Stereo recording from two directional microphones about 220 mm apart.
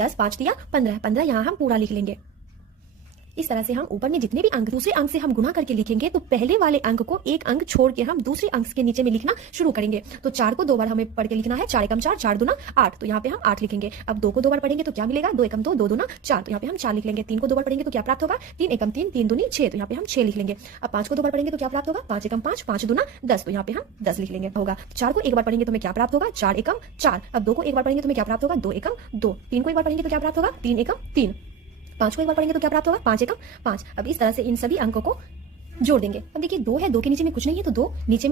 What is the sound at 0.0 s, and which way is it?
A woman's voice, 40° right (ahead or behind).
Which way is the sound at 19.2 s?
45° right (ahead or behind).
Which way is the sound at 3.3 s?
35° right (ahead or behind).